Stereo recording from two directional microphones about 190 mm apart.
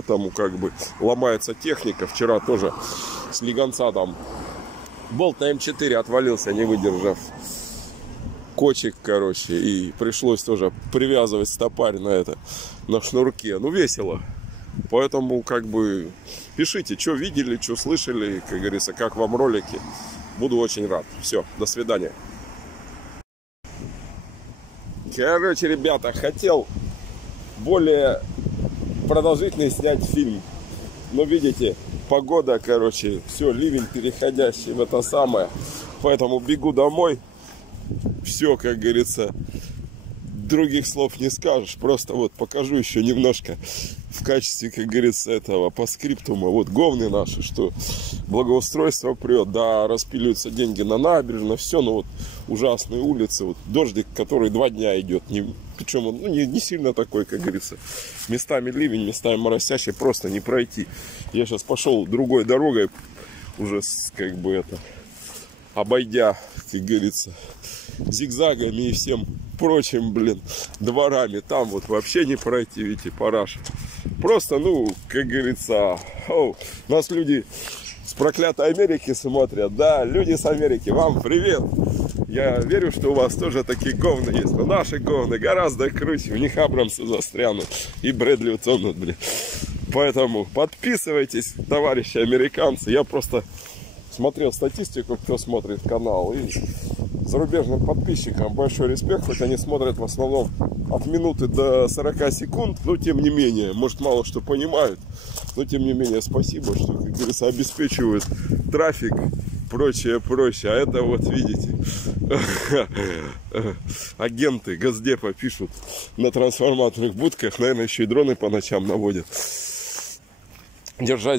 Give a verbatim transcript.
Там как бы ломается техника. Вчера тоже с легонца там болт на эм четыре отвалился, не выдержав кочек, короче. И пришлось тоже привязывать стопарь на это, на шнурке. Ну, весело. Поэтому как бы пишите, что видели, что слышали, как говорится, как вам ролики. Буду очень рад. Все, до свидания. Короче, ребята, хотел более продолжительный снять фильм. Но видите, погода, короче, все, ливень переходящий в это самое. Поэтому бегу домой. Все, как говорится, других слов не скажешь. Просто вот покажу еще немножко в качестве, как говорится, этого по скриптуму. Вот говны наши, что благоустройство прет, да, распиливаются деньги на набережной, все, но вот ужасные улицы, вот дождик, который два дня идет, не, причем он ну, не, не сильно такой, как говорится, местами ливень, местами моросящий, просто не пройти. Я сейчас пошел другой дорогой, уже как бы это, обойдя, как говорится, зигзагами и всем прочим, блин, дворами. Там вот вообще не пройти, видите, параш. Просто, ну, как говорится, о, нас люди с проклятой Америки смотрят. Да, люди с Америки, вам привет. Я верю, что у вас тоже такие говны есть. Но наши говны гораздо круче. В них Абрамсы застрянут и Брэдли утонут, блин. Поэтому подписывайтесь, товарищи американцы. Я просто смотрел статистику, кто смотрит канал, и зарубежным подписчикам большой респект, хоть они смотрят в основном от минуты до сорока секунд, но тем не менее, может мало что понимают, но тем не менее спасибо, что, как говорится, обеспечивают трафик, прочее, прочее. А это вот видите, агенты Госдепа пишут на трансформаторных будках, наверное, еще и дроны по ночам наводят. Держать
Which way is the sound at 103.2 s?
45° right (ahead or behind).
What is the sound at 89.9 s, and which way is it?
Speech, 15° left (ahead or behind).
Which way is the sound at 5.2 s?
30° right (ahead or behind).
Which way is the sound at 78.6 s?
10° left (ahead or behind).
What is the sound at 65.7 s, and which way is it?
Speech, 5° right (ahead or behind).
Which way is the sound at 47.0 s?
20° right (ahead or behind).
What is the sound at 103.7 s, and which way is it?
Speech, 30° right (ahead or behind).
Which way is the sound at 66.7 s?
35° right (ahead or behind).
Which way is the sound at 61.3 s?
40° left (ahead or behind).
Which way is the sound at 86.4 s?
20° left (ahead or behind).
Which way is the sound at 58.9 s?
30° left (ahead or behind).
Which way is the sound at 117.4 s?
20° left (ahead or behind).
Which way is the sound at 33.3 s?
30° left (ahead or behind).